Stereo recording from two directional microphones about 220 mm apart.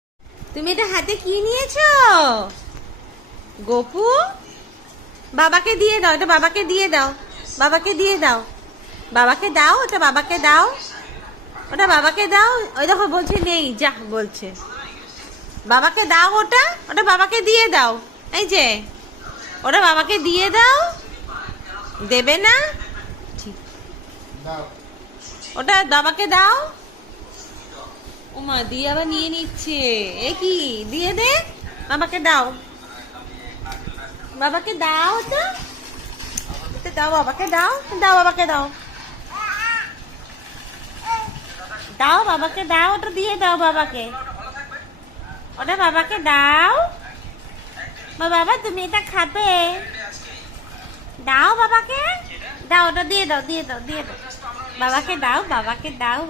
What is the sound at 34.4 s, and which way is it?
A woman's voice, 10° left (ahead or behind).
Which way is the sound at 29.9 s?
Centre (ahead or behind).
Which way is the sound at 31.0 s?
15° left (ahead or behind).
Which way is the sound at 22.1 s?
10° left (ahead or behind).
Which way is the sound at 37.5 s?
10° left (ahead or behind).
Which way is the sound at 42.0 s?
5° left (ahead or behind).